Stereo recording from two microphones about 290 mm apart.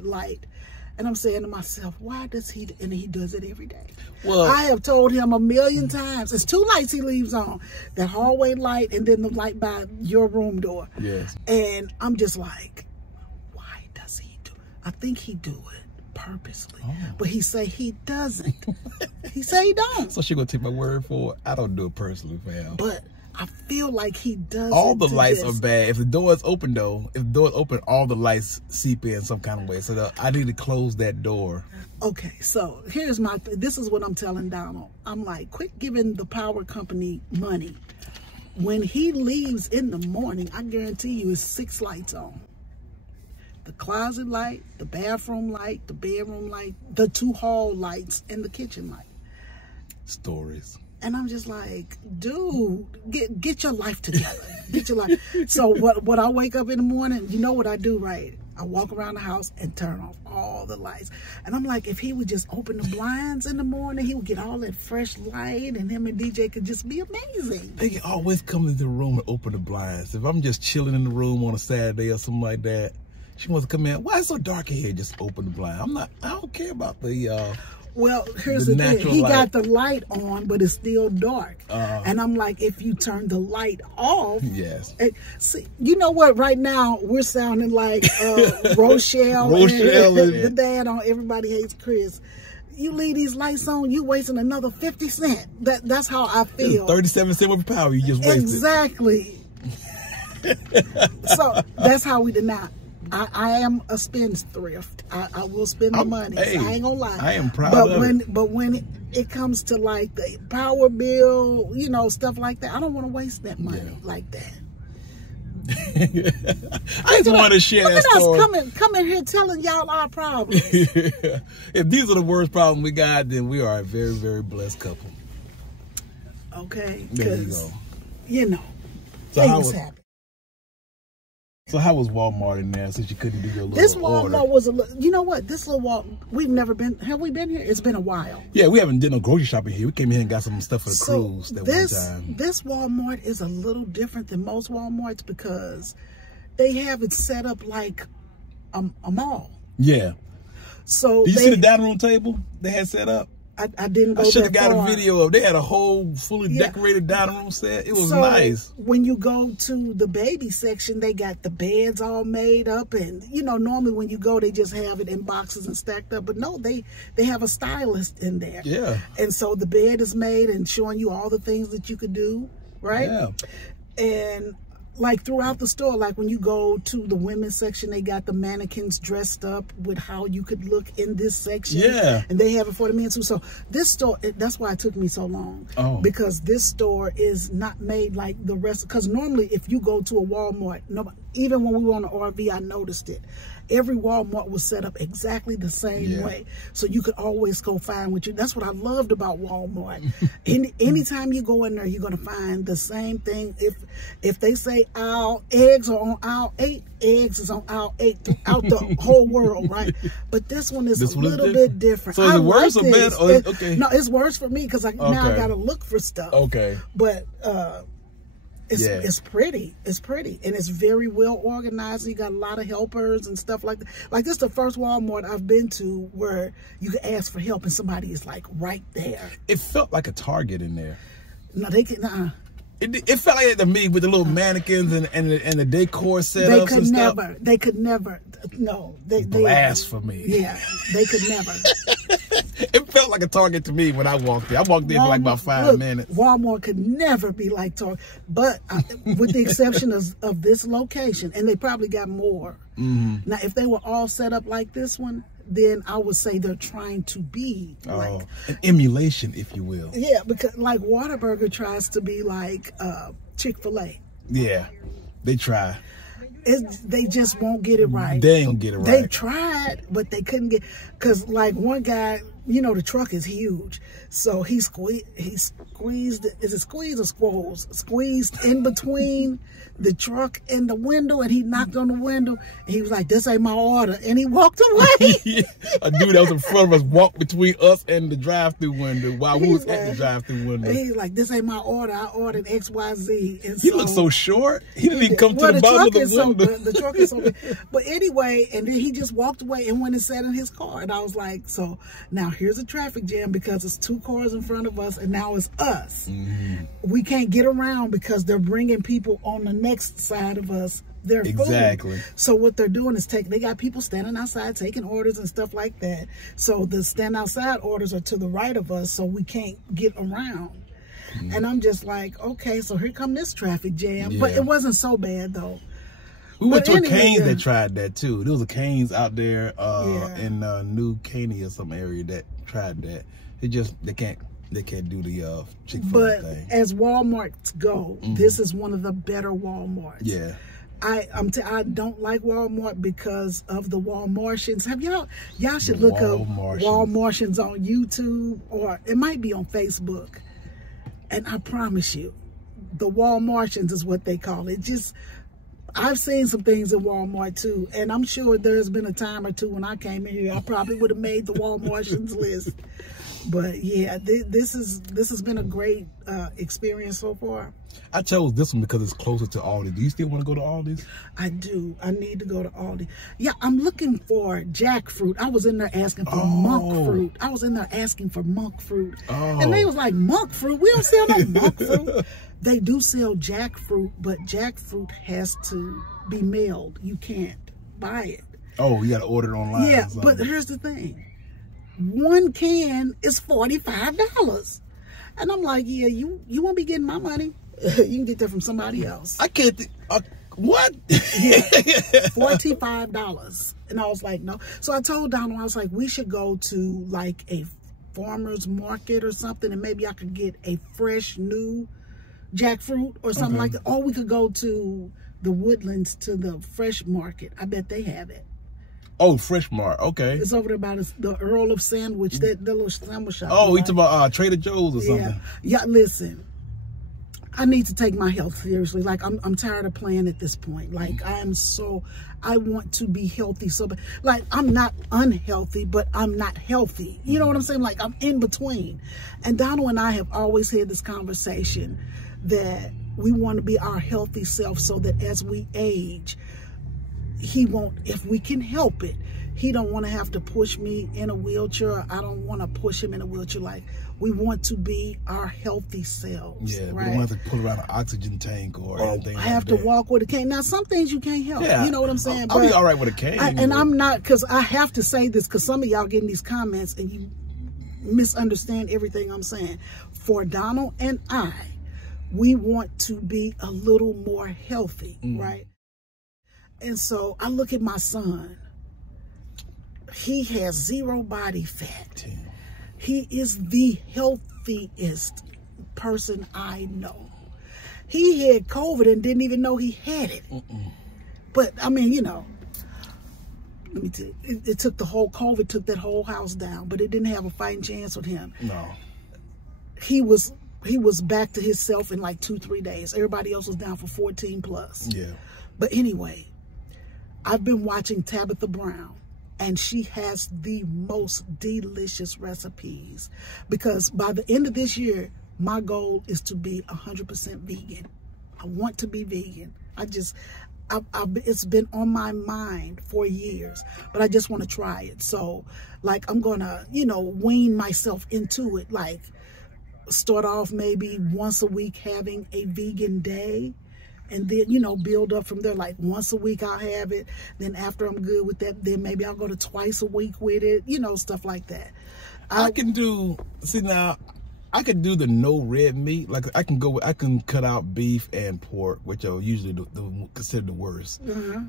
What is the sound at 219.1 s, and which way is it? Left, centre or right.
Speech, centre.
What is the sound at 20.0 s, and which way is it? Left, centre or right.
Speech, centre.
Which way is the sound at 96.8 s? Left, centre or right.
Centre.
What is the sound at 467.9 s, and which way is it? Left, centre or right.
Speech, centre.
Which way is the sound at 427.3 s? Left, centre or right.
Centre.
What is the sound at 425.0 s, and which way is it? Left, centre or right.
Speech, centre.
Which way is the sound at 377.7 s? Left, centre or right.
Centre.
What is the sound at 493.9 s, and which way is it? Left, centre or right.
Speech, centre.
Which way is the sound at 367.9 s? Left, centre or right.
Centre.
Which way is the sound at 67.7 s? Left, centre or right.
Centre.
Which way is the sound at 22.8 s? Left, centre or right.
Centre.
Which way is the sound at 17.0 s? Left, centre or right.
Centre.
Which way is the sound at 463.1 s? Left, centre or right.
Centre.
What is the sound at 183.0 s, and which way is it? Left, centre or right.
Speech, centre.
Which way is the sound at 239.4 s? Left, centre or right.
Centre.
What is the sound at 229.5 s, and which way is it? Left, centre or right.
A man's voice, centre.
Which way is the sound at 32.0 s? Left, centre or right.
Centre.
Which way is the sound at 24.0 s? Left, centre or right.
Centre.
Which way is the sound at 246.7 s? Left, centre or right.
Centre.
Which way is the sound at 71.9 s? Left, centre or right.
Centre.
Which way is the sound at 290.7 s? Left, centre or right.
Centre.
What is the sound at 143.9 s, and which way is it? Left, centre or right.
Speech, centre.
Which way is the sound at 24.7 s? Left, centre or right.
Centre.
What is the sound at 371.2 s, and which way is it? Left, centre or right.
Speech, centre.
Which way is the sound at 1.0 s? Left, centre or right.
Centre.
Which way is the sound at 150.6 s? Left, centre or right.
Centre.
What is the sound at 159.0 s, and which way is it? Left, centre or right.
Speech, centre.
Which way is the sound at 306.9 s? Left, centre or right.
Centre.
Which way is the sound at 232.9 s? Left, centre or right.
Centre.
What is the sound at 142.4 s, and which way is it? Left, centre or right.
Speech, centre.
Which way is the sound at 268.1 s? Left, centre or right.
Centre.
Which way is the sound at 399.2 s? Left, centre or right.
Centre.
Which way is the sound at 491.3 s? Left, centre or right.
Centre.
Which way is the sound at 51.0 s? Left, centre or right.
Centre.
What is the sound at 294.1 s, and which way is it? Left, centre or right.
Speech, centre.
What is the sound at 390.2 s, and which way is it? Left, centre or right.
Speech, centre.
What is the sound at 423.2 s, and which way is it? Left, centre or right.
Speech, centre.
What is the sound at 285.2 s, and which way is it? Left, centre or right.
Speech, centre.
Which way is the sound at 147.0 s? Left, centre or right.
Centre.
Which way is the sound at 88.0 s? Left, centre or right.
Centre.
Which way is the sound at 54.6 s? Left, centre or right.
Centre.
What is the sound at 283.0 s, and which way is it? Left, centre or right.
Speech, centre.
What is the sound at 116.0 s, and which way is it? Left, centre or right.
Speech, centre.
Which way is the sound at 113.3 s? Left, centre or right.
Centre.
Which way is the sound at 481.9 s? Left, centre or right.
Centre.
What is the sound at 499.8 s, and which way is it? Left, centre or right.
Speech, centre.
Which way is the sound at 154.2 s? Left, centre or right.
Centre.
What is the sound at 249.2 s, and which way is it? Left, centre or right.
A man's voice, centre.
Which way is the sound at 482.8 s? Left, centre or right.
Centre.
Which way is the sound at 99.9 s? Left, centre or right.
Centre.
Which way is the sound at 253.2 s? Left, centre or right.
Centre.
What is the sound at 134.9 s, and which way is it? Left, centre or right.
Speech, centre.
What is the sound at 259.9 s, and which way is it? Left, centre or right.
A man's voice, centre.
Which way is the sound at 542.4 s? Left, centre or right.
Centre.